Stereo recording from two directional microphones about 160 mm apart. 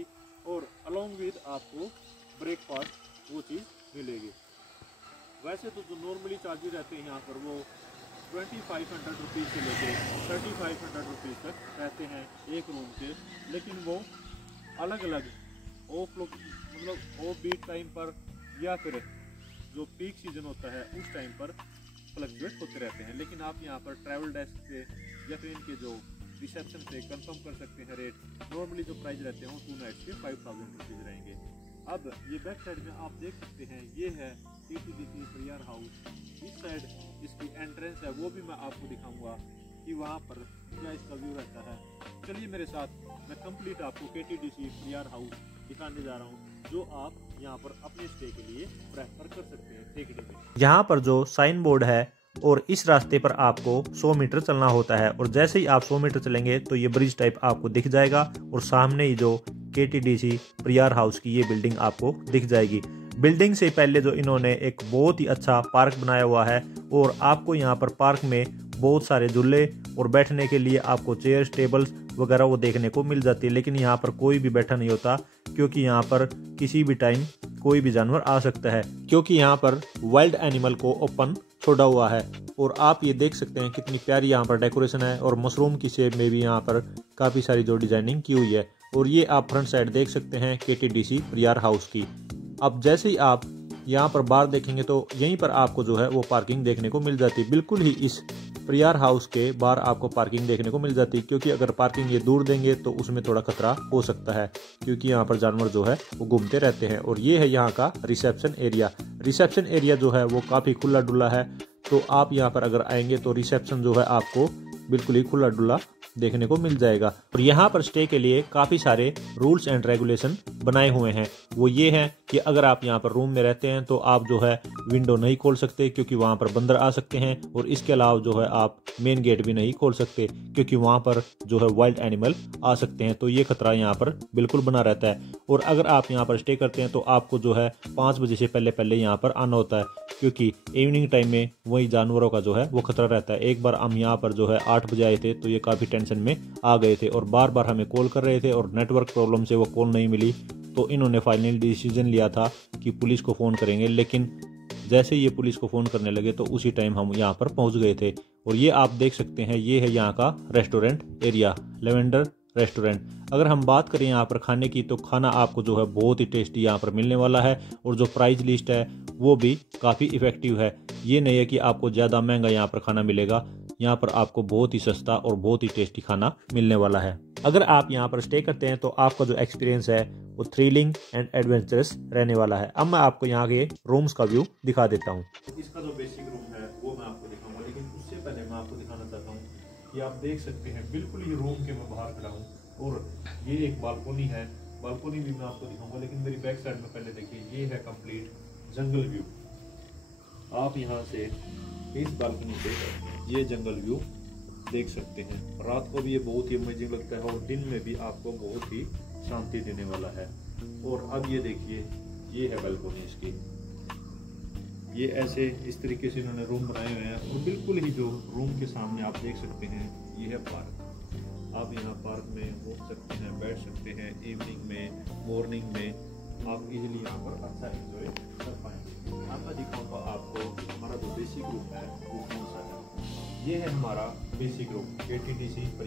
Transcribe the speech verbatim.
और along with आपको breakfast वो चीज़ मिलेगी। वैसे तो जो नॉर्मली चार्जेस रहते हैं यहाँ पर वो ट्वेंटी फाइव हंड्रेड रुपीज़ से लेके थर्टी फाइव हंड्रेड रुपीज़ तक रहते हैं एक रूम के, लेकिन वो अलग अलग ऑफ लोग मतलब ऑफ बीट टाइम पर या फिर जो पीक सीज़न होता है उस टाइम पर फ्लक्चुएट होते रहते हैं। लेकिन आप यहाँ पर ट्रैवल डेस्क से या फिर इनके जो रिसेप्शन से कंफर्म कर सकते हैं रेट। नॉर्मली जो प्राइस रहते हैं वो टू नाइट्स के फाइव थाउजेंड रुपीज़ रहेंगे। अब ये बैक साइड में आप देख सकते हैं ये है T T D C prayer house. इस साइड इसकी एंट्रेंस है वो भी मैं आपको दिखाऊंगा कि वहाँ पर क्या इसका व्यू रहता है। चलिए मेरे साथ, मैं कंप्लीट आपको के T D C prayer house दिखाने जा रहा हूँ जो आप यहाँ पर अपने स्टे के लिए प्रेफर कर सकते हैं ठेकेडे में। यहाँ पर जो साइन बोर्ड है और इस रास्ते पर आपको सौ मीटर चलना होता है और जैसे ही आप सौ मीटर चलेंगे तो ये ब्रिज टाइप आपको दिख जाएगा और सामने ही जो के T D C prayer house की ये बिल्डिंग आपको दिख जाएगी। बिल्डिंग से पहले जो इन्होंने एक बहुत ही अच्छा पार्क बनाया हुआ है और आपको यहाँ पर पार्क में बहुत सारे झूले और बैठने के लिए आपको चेयर्स टेबल्स वगैरह वो देखने को मिल जाती है। लेकिन यहाँ पर कोई भी बैठा नहीं होता क्योंकि यहाँ पर किसी भी टाइम कोई भी जानवर आ सकता है, क्योंकि यहाँ पर वाइल्ड एनिमल को ओपन छोड़ा हुआ है। और आप ये देख सकते हैं कितनी प्यारी यहाँ पर डेकोरेशन है और मशरूम की शेप में भी यहाँ पर काफ़ी सारी जो डिजाइनिंग की हुई है। और ये आप फ्रंट साइड देख सकते हैं के T D C prayer house की। अब जैसे ही आप यहाँ पर बाहर देखेंगे तो यहीं पर आपको जो है वो पार्किंग देखने को मिल जाती है। बिल्कुल ही इस प्रेयर हाउस के बाहर आपको पार्किंग देखने को मिल जाती है, क्योंकि अगर पार्किंग ये दूर देंगे तो उसमें थोड़ा खतरा हो सकता है क्योंकि यहाँ पर जानवर जो है वो घूमते रहते हैं। और ये है यहाँ का रिसेप्शन एरिया। रिसेप्शन एरिया जो है वो काफ़ी खुला डुला है, तो आप यहाँ पर अगर आएंगे तो रिसेप्शन जो है आपको बिल्कुल ही खुला डुला देखने को मिल जाएगा। और यहाँ पर स्टे के लिए काफ़ी सारे रूल्स एंड रेगुलेशन बनाए हुए हैं। वो ये है कि अगर आप यहाँ पर रूम में रहते हैं तो आप जो है विंडो नहीं खोल सकते क्योंकि वहाँ पर बंदर आ सकते हैं, और इसके अलावा जो है आप मेन गेट भी नहीं खोल सकते क्योंकि वहाँ पर जो है वाइल्ड एनिमल आ सकते हैं। तो ये खतरा यहाँ पर बिल्कुल बना रहता है। और अगर आप यहाँ पर स्टे करते हैं तो आपको जो है पाँच बजे से पहले पहले यहाँ पर आना होता है, क्योंकि इवनिंग टाइम में वही जानवरों का जो है वो खतरा रहता है। एक बार हम यहाँ पर जो है आठ बजे आए थे तो ये काफ़ी टेंशन में आ गए थे और बार बार हमें कॉल कर रहे थे और नेटवर्क प्रॉब्लम से वो कॉल नहीं मिली। तो इन्होंने फाइनल डिसीजन लिया था कि पुलिस को फ़ोन करेंगे, लेकिन जैसे ये पुलिस को फ़ोन करने लगे तो उसी टाइम हम यहाँ पर पहुँच गए थे। और ये आप देख सकते हैं ये है यहाँ का रेस्टोरेंट एरिया, लेवेंडर रेस्टोरेंट। अगर हम बात करें यहाँ पर खाने की तो खाना आपको जो है बहुत ही टेस्टी यहाँ पर मिलने वाला है और जो प्राइस लिस्ट है वो भी काफ़ी इफ़ेक्टिव है। ये नहीं है कि आपको ज़्यादा महंगा यहाँ पर खाना मिलेगा, यहाँ पर आपको बहुत ही सस्ता और बहुत ही टेस्टी खाना मिलने वाला है। अगर आप यहाँ पर स्टे करते हैं तो आपका जो एक्सपीरियंस है वो थ्रिलिंग एंड एडवेंचरस रहने वाला है। अब मैं आपको यहाँ के रूम्स का व्यू दिखा देता हूँ। इसका जो बेसिक रूम है वो मैं आपको दिखाऊंगा, लेकिन उससे पहले मैं आपको दिखाना चाहता हूँ कि आप देख सकते हैं बिल्कुल ही रूम के मैं बाहर खड़ा हूँ और ये एक बालकोनी है। बालकोनी भी मैं आपको दिखाऊंगा, लेकिन मेरी बैक साइड में पहले देखिए ये है कंप्लीट जंगल व्यू। आप यहाँ से इस बालकनी से ये जंगल व्यू देख सकते हैं। रात को भी ये बहुत ही अमेजिंग लगता है और दिन में भी आपको बहुत ही शांति देने वाला है। और अब ये देखिए ये है बालकनी इसकी। ये ऐसे इस तरीके से इन्होंने रूम बनाए हुए हैं और बिल्कुल ही जो रूम के सामने आप देख सकते हैं ये है पार्क। आप यहाँ पार्क में घूम सकते हैं, बैठ सकते हैं। इवनिंग में, मॉर्निंग में आप इजीली यहाँ पर अच्छा एंजॉय कर पाएंगे। अब मैं दिखाऊंगा आपको हमारा जो बेसिक रूम है वो कौन सा है। ये है हमारा बेसिक रूम के टी डी सी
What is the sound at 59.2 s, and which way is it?
Speech, centre (ahead or behind).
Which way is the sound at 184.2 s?
Centre (ahead or behind).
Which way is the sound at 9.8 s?
50° left (ahead or behind).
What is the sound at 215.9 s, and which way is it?
Speech, 90° right.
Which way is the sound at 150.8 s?
35° right (ahead or behind).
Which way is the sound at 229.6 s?
Centre (ahead or behind).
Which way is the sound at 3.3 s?
10° right (ahead or behind).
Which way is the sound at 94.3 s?
25° right (ahead or behind).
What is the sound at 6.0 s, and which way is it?
Speech, 10° right (ahead or behind).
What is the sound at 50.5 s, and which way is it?
Speech, 25° right (ahead or behind).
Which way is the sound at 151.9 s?
35° right (ahead or behind).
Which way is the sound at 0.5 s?
10° right (ahead or behind).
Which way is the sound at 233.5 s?
5° right (ahead or behind).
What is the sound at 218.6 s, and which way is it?
Speech, 80° right.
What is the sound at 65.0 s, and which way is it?
Speech, 15° right (ahead or behind).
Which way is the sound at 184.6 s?
20° right (ahead or behind).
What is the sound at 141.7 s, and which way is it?
Speech, 40° right (ahead or behind).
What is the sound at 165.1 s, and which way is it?
Speech, 35° right (ahead or behind).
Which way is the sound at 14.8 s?
10° right (ahead or behind).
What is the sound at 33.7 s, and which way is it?
Speech, 5° right (ahead or behind).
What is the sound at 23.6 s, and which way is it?
Speech, 15° right (ahead or behind).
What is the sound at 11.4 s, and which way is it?
Speech, 15° right (ahead or behind).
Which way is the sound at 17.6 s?
10° right (ahead or behind).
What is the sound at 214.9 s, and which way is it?
A man's voice, 55° right (ahead or behind).